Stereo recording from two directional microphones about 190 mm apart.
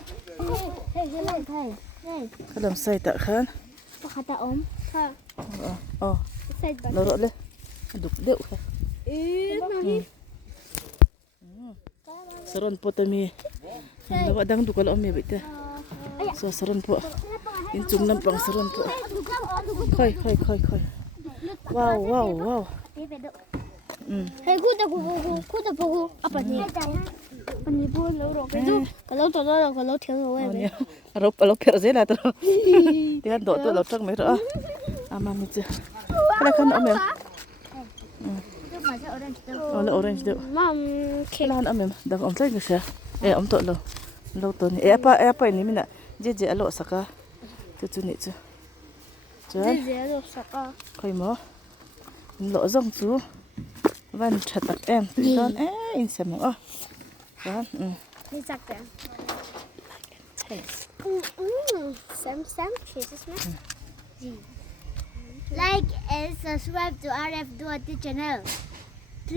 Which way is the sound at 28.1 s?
35° left (ahead or behind).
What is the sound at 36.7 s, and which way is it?
Speech, 5° right (ahead or behind).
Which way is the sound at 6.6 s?
45° left (ahead or behind).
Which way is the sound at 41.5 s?
20° left (ahead or behind).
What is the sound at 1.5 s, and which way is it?
Speech, 25° right (ahead or behind).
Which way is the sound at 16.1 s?
35° left (ahead or behind).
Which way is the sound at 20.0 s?
45° left (ahead or behind).